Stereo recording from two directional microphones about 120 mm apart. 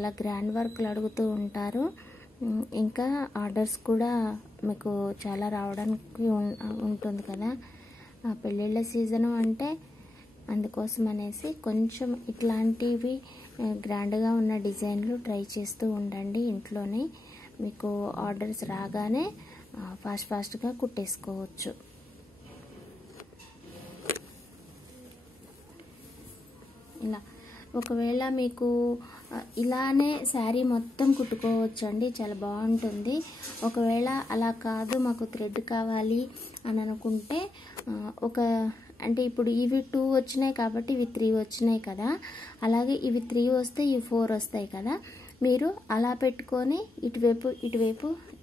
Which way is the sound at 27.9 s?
35° left (ahead or behind).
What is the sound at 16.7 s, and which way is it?
Speech, 25° left (ahead or behind).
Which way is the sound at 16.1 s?
30° left (ahead or behind).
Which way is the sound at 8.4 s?
25° left (ahead or behind).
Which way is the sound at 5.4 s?
25° left (ahead or behind).